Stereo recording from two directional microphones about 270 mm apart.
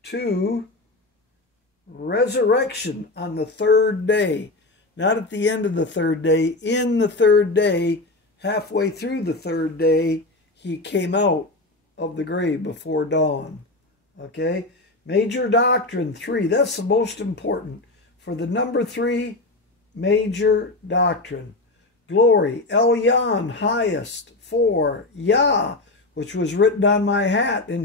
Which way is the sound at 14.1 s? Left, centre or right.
Left.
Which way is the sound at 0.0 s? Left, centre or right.
Left.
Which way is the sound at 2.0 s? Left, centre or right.
Left.